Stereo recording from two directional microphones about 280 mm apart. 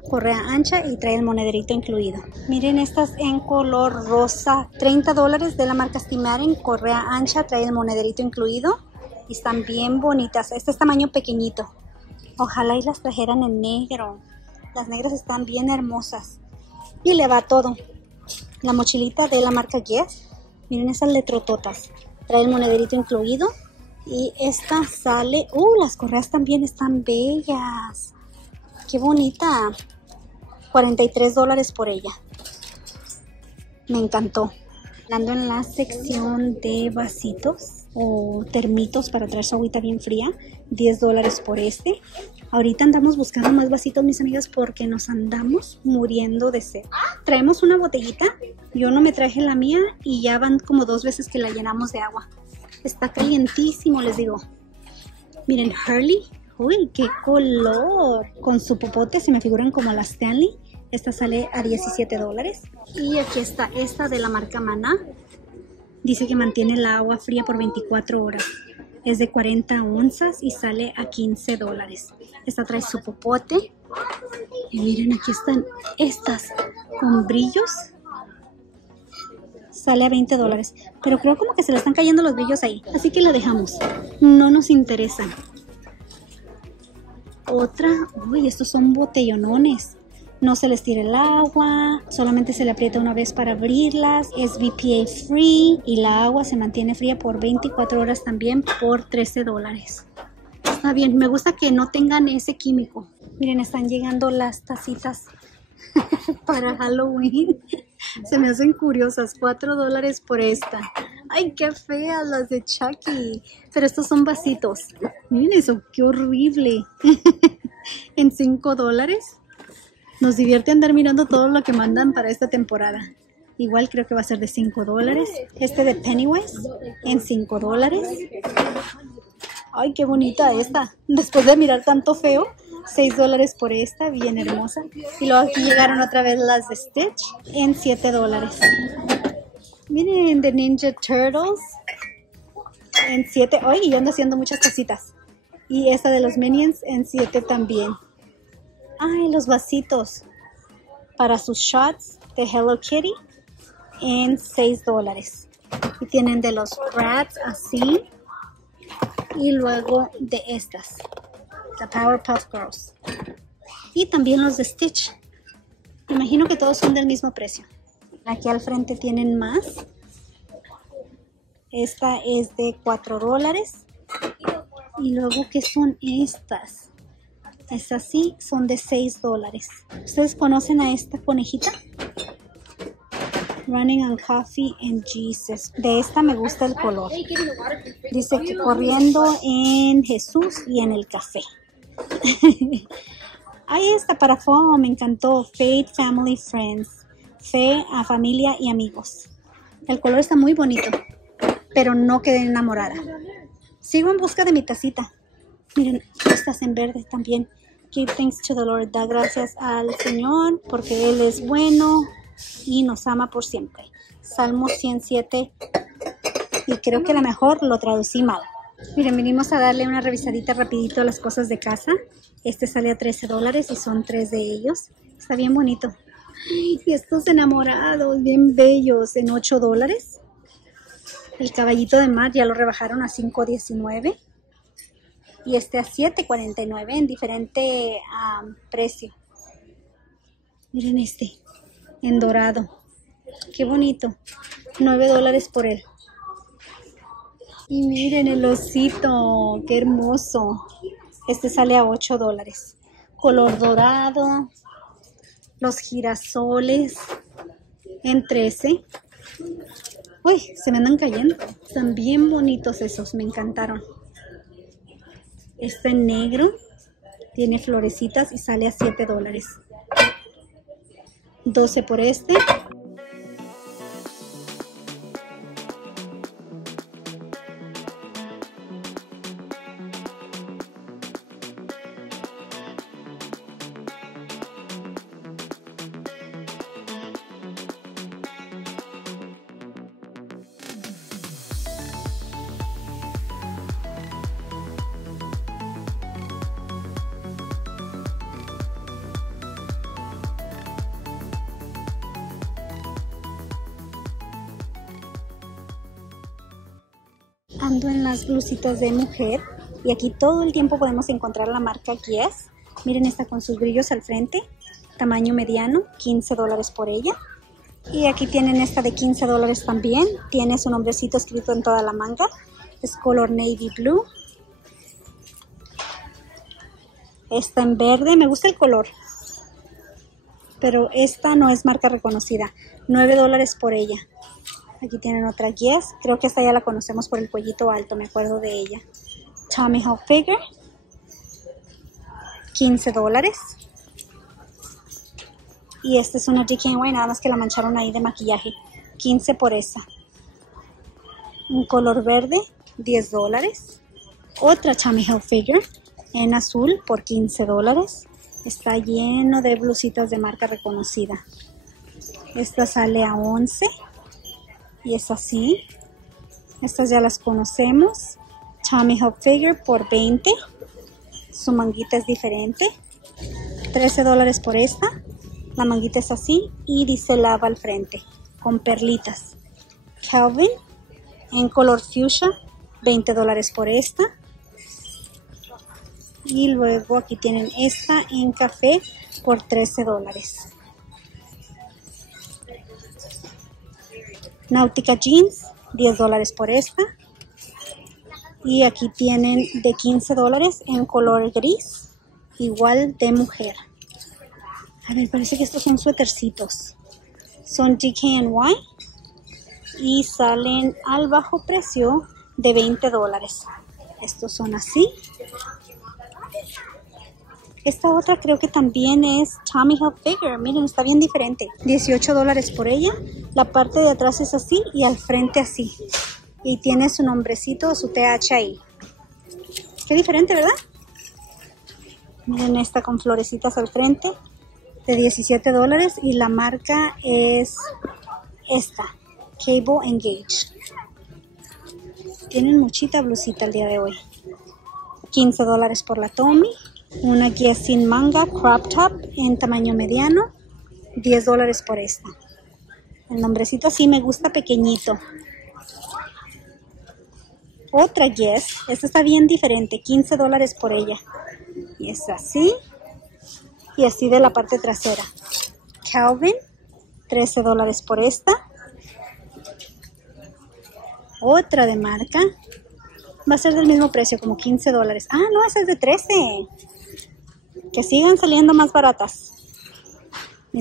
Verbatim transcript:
correa ancha y trae el monederito incluido. Miren estas en color rosa, treinta dólares de la marca Steamarin, correa ancha, trae el monederito incluido y están bien bonitas. Este es tamaño pequeñito. Ojalá y las trajeran en negro. Las negras están bien hermosas y le va todo. La mochilita de la marca Guess, miren esas letrototas, trae el monederito incluido y esta sale, uh, las correas también están bellas. Qué bonita. cuarenta y tres dólares por ella. Me encantó. Ando en la sección de vasitos o termitos para traer su agüita bien fría. diez dólares por este. Ahorita andamos buscando más vasitos, mis amigas, porque nos andamos muriendo de sed. Traemos una botellita. Yo no me traje la mía y ya van como dos veces que la llenamos de agua. Está calientísimo, les digo. Miren, Hurley. Uy, qué color. Con su popote se me figuran como la Stanley. Esta sale a diecisiete dólares. Y aquí está esta de la marca Maná. Dice que mantiene el agua fría por veinticuatro horas. Es de cuarenta onzas y sale a quince dólares. Esta trae su popote. Y miren, aquí están estas con brillos. Sale a veinte dólares. Pero creo como que se le están cayendo los brillos ahí. Así que la dejamos. No nos interesa. Otra, uy, estos son botellonones. No se les tira el agua, solamente se le aprieta una vez para abrirlas. Es B P A free y la agua se mantiene fría por veinticuatro horas también por trece dólares. Está bien, me gusta que no tengan ese químico. Miren, están llegando las tacitas para Halloween. Se me hacen curiosas, cuatro dólares por esta. Ay, qué feas las de Chucky. Pero estos son vasitos. Miren eso, qué horrible. En cinco dólares. Nos divierte andar mirando todo lo que mandan para esta temporada. Igual creo que va a ser de cinco dólares. Este de Pennywise en cinco dólares. Ay, qué bonita esta. Después de mirar tanto feo, seis dólares por esta, bien hermosa. Y luego aquí llegaron otra vez las de Stitch en siete dólares. Miren, de Ninja Turtles en siete. Oye, yo ando haciendo muchas cositas. Y esta de los Minions en siete también. Ay, los vasitos para sus shots de Hello Kitty en seis dólares. Y tienen de los Bratz así. Y luego de estas, The Powerpuff Girls. Y también los de Stitch. Me imagino que todos son del mismo precio. Aquí al frente tienen más. Esta es de cuatro dólares. Y luego, ¿qué son estas? Estas sí son de seis dólares. ¿Ustedes conocen a esta conejita? Running on Coffee and Jesus. De esta me gusta el color. Dice que corriendo en Jesús y en el café. Ahí está para FOMO, me encantó. Faith, Family, Friends. Fe a familia y amigos. El color está muy bonito, pero no quedé enamorada. Sigo en busca de mi tacita. Miren, estas en verde también. Give thanks to the Lord. Da gracias al Señor porque Él es bueno y nos ama por siempre. Salmo ciento siete. Y creo que a lo mejor lo traducí mal. Miren, vinimos a darle una revisadita rapidito a las cosas de casa. Este sale a trece dólares y son tres de ellos. Está bien bonito. Y estos enamorados, bien bellos, en ocho dólares. El caballito de mar ya lo rebajaron a cinco diecinueve. Y este a siete cuarenta y nueve en diferente um, precio. Miren este, en dorado. Qué bonito. nueve dólares por él. Y miren el osito. Qué hermoso. Este sale a ocho dólares. Color dorado. Los girasoles en trece. Uy, se me andan cayendo. Están bien bonitos esos. Me encantaron. Este en negro. Tiene florecitas y sale a siete dólares. doce por este. Ando en las blusitas de mujer y aquí todo el tiempo podemos encontrar la marca Guess. Miren esta con sus brillos al frente, tamaño mediano, quince dólares por ella. Y aquí tienen esta de quince dólares también, tiene su nombrecito escrito en toda la manga. Es color navy blue. Esta en verde, me gusta el color, pero esta no es marca reconocida, nueve dólares por ella. Aquí tienen otra Guess. Creo que esta ya la conocemos por el cuellito alto. Me acuerdo de ella. Tommy Hilfiger. quince dólares. Y esta es una D K N Y. Nada más que la mancharon ahí de maquillaje. quince por esa. Un color verde. diez dólares. Otra Tommy Hilfiger. En azul por quince dólares. Está lleno de blusitas de marca reconocida. Esta sale a once. Y es así. Estas ya las conocemos. Tommy Hilfiger por veinte. Su manguita es diferente. trece dólares por esta. La manguita es así. Y dice lava al frente. Con perlitas. Calvin. En color fuchsia. veinte dólares por esta. Y luego aquí tienen esta en café por trece dólares. Nautica Jeans, diez dólares por esta. Y aquí tienen de quince dólares en color gris, igual de mujer. A ver, parece que estos son suétercitos. Son D K N Y y salen al bajo precio de veinte dólares. Estos son así. Esta otra creo que también es Tommy Hilfiger. Miren, está bien diferente. dieciocho dólares por ella. La parte de atrás es así y al frente así. Y tiene su nombrecito, su T H ahí. Qué diferente, ¿verdad? Miren esta con florecitas al frente. De diecisiete dólares. Y la marca es esta. Cable Engage. Tienen muchita blusita el día de hoy. quince dólares por la Tommy. Una Guess sin manga, crop top en tamaño mediano, diez dólares por esta. El nombrecito sí me gusta pequeñito. Otra Guess, esta está bien diferente, quince dólares por ella. Y es así, y así de la parte trasera. Calvin, trece dólares por esta. Otra de marca, va a ser del mismo precio, como quince dólares. Ah, no, esa es de trece. Que sigan saliendo más baratas.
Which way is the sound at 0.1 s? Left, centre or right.
Centre.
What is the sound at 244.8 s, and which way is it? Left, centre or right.
Speech, right.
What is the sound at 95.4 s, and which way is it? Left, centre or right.
Child singing, right.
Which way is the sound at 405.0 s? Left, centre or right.
Right.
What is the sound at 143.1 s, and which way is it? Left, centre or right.
Speech, right.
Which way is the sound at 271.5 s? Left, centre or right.
Right.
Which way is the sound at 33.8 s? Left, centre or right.
Centre.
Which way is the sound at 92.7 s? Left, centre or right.
Centre.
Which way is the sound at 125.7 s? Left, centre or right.
Right.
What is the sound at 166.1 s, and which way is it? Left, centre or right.
Speech, centre.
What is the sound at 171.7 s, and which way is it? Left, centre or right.
Speech, right.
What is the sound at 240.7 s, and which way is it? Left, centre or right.
Speech, right.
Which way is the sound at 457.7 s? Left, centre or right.
Right.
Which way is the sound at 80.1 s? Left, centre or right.
Right.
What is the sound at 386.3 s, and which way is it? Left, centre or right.
A woman's voice, centre.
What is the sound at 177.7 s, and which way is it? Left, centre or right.
Speech, centre.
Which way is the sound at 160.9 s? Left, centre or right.
Centre.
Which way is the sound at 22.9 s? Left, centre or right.
Centre.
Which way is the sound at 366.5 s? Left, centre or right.
Centre.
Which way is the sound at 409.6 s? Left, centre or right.
Centre.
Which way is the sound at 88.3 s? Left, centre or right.
Right.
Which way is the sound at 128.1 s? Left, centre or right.
Centre.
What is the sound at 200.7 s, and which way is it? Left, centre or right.
Cash register, centre.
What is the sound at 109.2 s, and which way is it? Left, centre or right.
A woman's voice, centre.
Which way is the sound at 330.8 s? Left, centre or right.
Right.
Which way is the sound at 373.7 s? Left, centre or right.
Centre.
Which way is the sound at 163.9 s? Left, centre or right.
Centre.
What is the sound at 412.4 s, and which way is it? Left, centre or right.
A woman's voice, centre.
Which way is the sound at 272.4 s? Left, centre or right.
Centre.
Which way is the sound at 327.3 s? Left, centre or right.
Centre.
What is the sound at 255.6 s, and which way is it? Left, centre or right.
A woman's voice, centre.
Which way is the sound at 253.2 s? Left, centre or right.
Right.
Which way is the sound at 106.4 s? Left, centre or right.
Centre.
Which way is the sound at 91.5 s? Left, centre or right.
Centre.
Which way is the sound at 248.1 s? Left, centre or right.
Centre.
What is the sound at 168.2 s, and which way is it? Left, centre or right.
Speech, centre.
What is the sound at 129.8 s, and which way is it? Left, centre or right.
A woman's voice, centre.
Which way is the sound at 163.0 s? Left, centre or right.
Centre.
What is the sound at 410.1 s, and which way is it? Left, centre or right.
Speech, centre.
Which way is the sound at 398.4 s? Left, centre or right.
Centre.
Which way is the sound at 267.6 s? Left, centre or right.
Right.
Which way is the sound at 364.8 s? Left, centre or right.
Centre.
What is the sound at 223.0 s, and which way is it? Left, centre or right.
Speech, right.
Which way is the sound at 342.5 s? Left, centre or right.
Centre.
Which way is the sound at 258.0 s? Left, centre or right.
Right.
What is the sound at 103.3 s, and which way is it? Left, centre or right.
A woman's voice, centre.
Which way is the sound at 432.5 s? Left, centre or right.
Centre.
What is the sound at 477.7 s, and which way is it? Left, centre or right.
A woman's voice, centre.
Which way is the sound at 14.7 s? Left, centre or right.
Centre.